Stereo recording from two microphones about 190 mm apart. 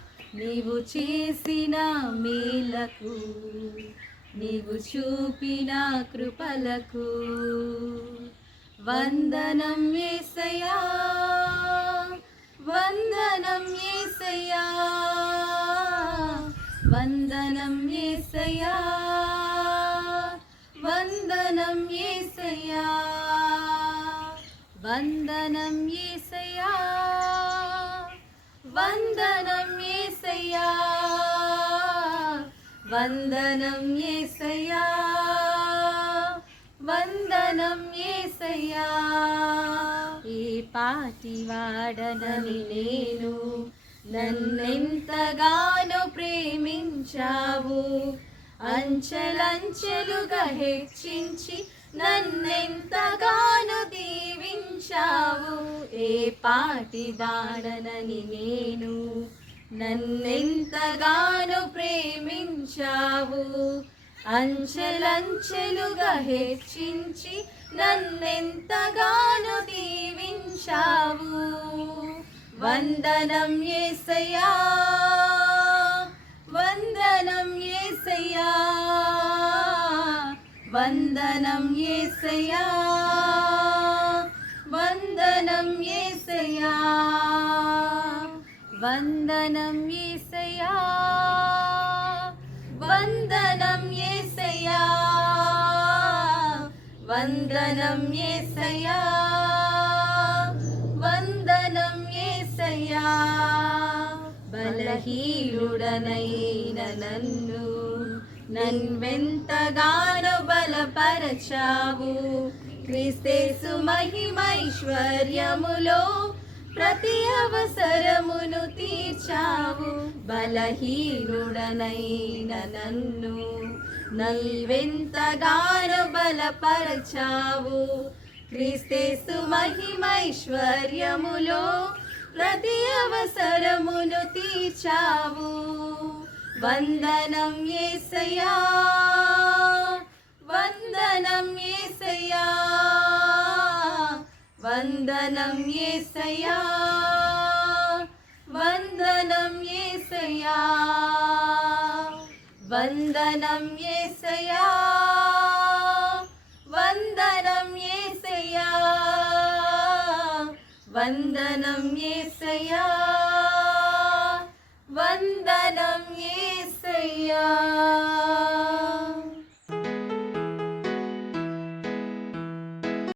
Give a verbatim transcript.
నీవు చేసిన మేలకు నీవు చూపిన కృపలకు వందనం యేసయ్యా, వందనం యేసయ్యా, వందనం యేసయ్యా, వందనం యేసయ్యా, వందనం యేసయ్యా, వందనం యేసయ్యా, వందనం యేసయ్యా, వందనం యేసయ్యా. ఈ పాటి వాడనని నేను నన్నెంతగానో ప్రేమించావు, అంచెలంచెలుగా హెచ్చించి నన్నెంతగానో దీవించావు. ఏ పాటి వాడనని నేను నన్నెంతగానో ప్రేమించావు, అంచెలంచెలుగా హెచ్చించి నన్నెంతగానో దీవించావు. వందనం యేసయ్యా, వందనం యేసయ్యా, వందనం యేసయ్యా, వందనం యేసయ్యా, వందనం యేసయ్యా, వందనం యేసయ్యా, వందనం యేసయ్యా, వందనం యేసయ్యా. బలహీనుడనైన నన్ను నన్వెంతగానో బలపరచావు, క్రీస్తేసు మహిమైశ్వర్యములో ప్రతి అవసరమును తీర్చావు. బలహీనుడనైన నన్ను నీవెంతగానో బలపరచావు, క్రీస్తేసు మహిమైశ్వర్యములో ప్రతి అవసరమును తీర్చావు. వందనం యేసయ్యా, వందనం యేసయ్యా, వందనం యేసయ్యా, వందనం యేసయ్యా, వందనం యేసయ్యా, వందనం యేసయ్యా, వందనం యేసయ్యా, వందనం యేసయ్యా.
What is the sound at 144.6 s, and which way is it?
Child singing, centre (ahead or behind).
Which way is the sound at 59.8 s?
5° right (ahead or behind).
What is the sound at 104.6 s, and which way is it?
Mantra, centre (ahead or behind).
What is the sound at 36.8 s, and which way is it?
Child singing, centre (ahead or behind).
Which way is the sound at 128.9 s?
5° right (ahead or behind).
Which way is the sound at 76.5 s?
Centre (ahead or behind).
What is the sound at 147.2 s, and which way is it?
Music, 5° right (ahead or behind).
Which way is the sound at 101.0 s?
Centre (ahead or behind).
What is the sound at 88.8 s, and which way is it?
Female singing, 5° left (ahead or behind).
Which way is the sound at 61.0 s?
Centre (ahead or behind).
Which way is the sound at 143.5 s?
5° left (ahead or behind).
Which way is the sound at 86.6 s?
Centre (ahead or behind).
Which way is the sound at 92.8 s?
5° left (ahead or behind).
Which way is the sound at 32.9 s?
5° right (ahead or behind).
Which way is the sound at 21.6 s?
Centre (ahead or behind).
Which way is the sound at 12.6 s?
Centre (ahead or behind).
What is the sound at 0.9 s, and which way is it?
Female singing, centre (ahead or behind).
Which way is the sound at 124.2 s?
Centre (ahead or behind).